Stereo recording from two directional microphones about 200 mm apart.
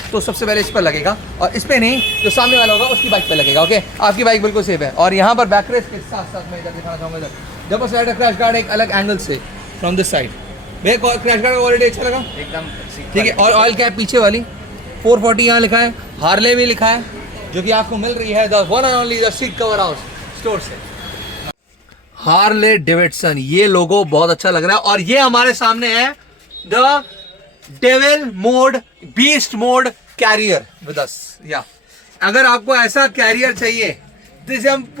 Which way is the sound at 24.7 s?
20° left (ahead or behind).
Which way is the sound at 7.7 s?
15° right (ahead or behind).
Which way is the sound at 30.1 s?
10° right (ahead or behind).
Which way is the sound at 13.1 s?
40° right (ahead or behind).